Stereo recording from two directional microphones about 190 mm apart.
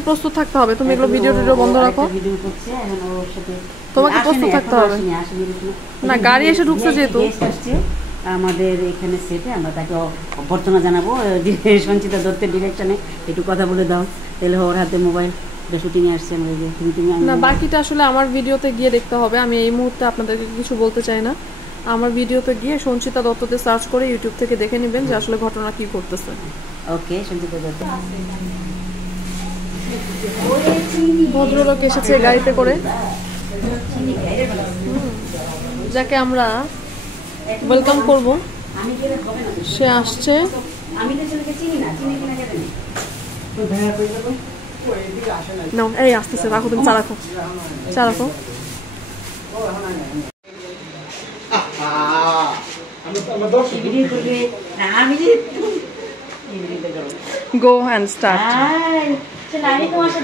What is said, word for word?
প্রস্তুত থাকতে হবে। তুমি এগুলো ভিডিও ভিডিও বন্ধ রাখো। ভিডিও করছে এখন ওর সাথে তোমাকে প্রস্তুত থাকতে হবে। না গাড়ি এসে ঢুকছে যেহেতু গেস্ট আসছে আমাদের এখানে সেটে, আমরা তাকে অভ্যর্থনা জানাবো। সঞ্চিতা দত্তের ডিরেকশনে একটু কথা বলে দাও, তাহলে ওর হাতে মোবাইল শুটিং এ আসছে। আমরা যে তুমি তুমি না বাকিটা আসলে আমার ভিডিওতে গিয়ে দেখতে হবে। আমি এই মুহূর্তে আপনাদেরকে কিছু বলতে চাই না। আমার ভিডিওতে গিয়ে সঞ্চিতা দত্ততে সার্চ করে ইউটিউব থেকে দেখে নেবেন যে আসলে ঘটনা কি ঘটতেছে। ওকে সঞ্চিতা দত্ত ভদ্রলোক এসেছে গাড়িতে করে, যাকে আমরা ওয়েলকাম করব। সে আসছে না, এই আসতেছে। রাখো তুমি, চা রাখো, চা রাখো। Go and start.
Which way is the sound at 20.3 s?
20° left (ahead or behind).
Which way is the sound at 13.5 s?
15° right (ahead or behind).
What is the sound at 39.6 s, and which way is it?
Speech, 25° left (ahead or behind).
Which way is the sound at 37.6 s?
30° left (ahead or behind).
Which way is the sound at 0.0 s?
5° left (ahead or behind).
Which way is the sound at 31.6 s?
20° left (ahead or behind).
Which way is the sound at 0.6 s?
10° right (ahead or behind).